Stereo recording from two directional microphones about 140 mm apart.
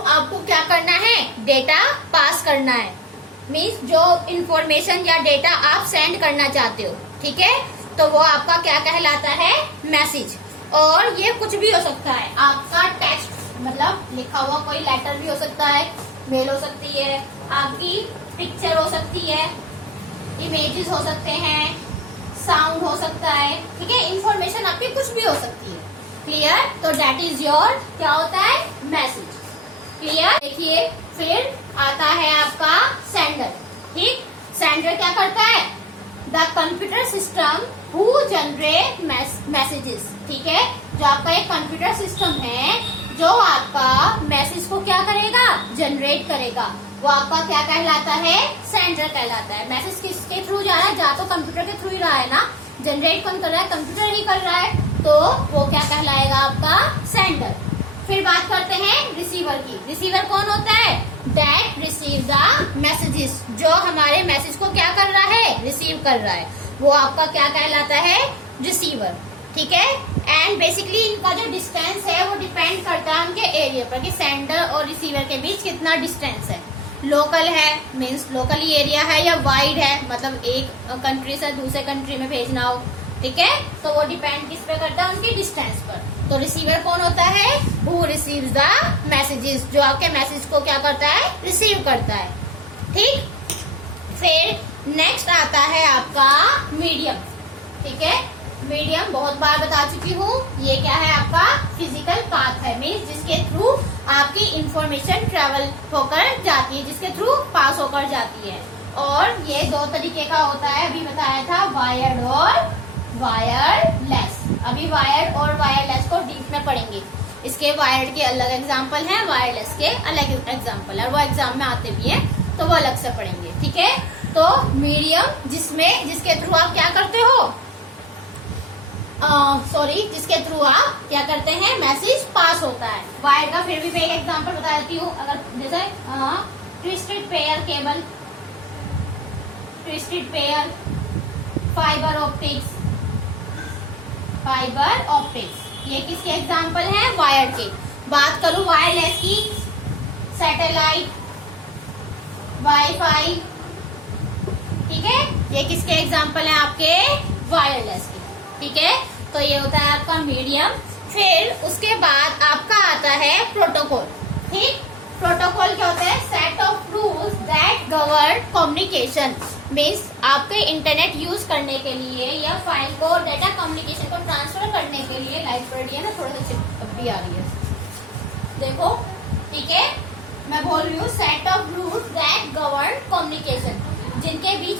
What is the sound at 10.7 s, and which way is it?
A woman's voice, 90° right.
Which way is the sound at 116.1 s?
5° left (ahead or behind).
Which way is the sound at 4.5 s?
90° right.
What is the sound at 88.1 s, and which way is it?
A woman's voice, 85° right.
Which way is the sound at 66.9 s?
75° right (ahead or behind).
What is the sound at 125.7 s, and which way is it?
A woman's voice, 60° right (ahead or behind).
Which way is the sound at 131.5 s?
35° right (ahead or behind).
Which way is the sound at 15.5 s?
25° right (ahead or behind).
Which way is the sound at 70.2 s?
85° right.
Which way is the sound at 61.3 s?
25° right (ahead or behind).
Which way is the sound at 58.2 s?
10° left (ahead or behind).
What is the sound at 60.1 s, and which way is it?
A woman's voice, 5° right (ahead or behind).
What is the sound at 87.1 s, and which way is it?
Speech, 65° right (ahead or behind).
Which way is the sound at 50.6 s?
20° left (ahead or behind).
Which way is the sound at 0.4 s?
75° right (ahead or behind).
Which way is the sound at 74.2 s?
10° right (ahead or behind).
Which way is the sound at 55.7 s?
20° left (ahead or behind).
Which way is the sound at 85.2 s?
25° right (ahead or behind).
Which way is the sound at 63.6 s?
80° right.